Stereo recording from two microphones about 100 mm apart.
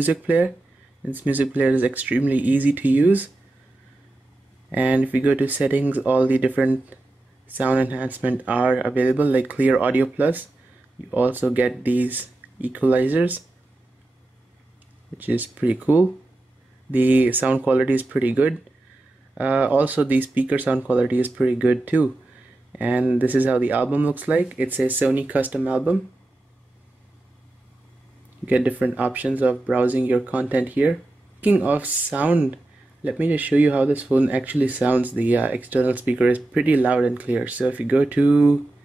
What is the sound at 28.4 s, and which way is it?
Speech, 15° right (ahead or behind).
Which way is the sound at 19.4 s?
15° right (ahead or behind).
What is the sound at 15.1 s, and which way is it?
Speech, 15° right (ahead or behind).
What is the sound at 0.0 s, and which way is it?
Speech, 15° right (ahead or behind).